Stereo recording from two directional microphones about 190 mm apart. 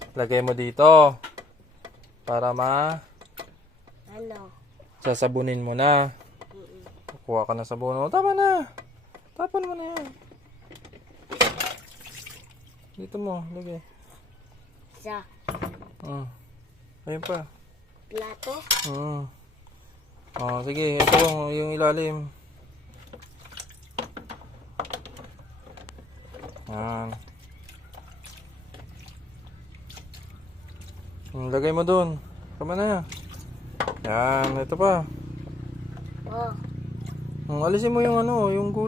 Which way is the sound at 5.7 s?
35° right (ahead or behind).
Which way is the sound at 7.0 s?
20° right (ahead or behind).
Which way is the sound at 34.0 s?
15° right (ahead or behind).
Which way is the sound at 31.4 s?
20° right (ahead or behind).